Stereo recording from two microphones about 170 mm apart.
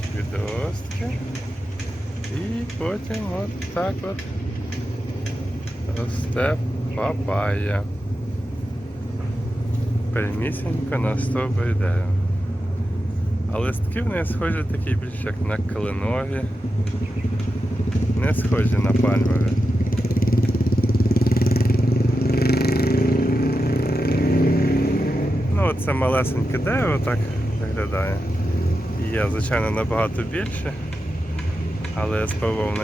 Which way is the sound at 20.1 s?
60° left (ahead or behind).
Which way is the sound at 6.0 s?
10° left (ahead or behind).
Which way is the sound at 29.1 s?
10° left (ahead or behind).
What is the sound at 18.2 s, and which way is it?
Speech, 10° left (ahead or behind).